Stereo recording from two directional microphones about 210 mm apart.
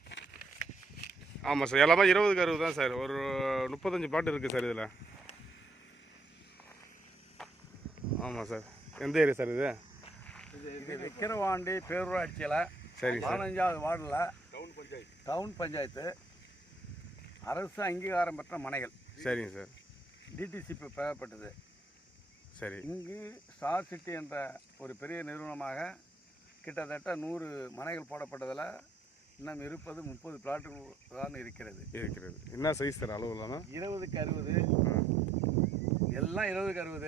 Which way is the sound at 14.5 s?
55° left (ahead or behind).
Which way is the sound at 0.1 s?
60° left (ahead or behind).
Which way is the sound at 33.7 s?
15° right (ahead or behind).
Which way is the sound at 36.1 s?
Centre (ahead or behind).